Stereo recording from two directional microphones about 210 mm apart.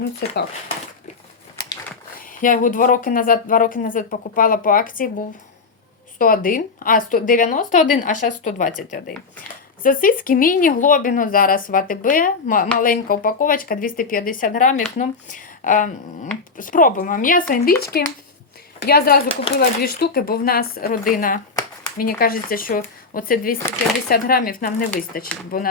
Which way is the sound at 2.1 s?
40° left (ahead or behind).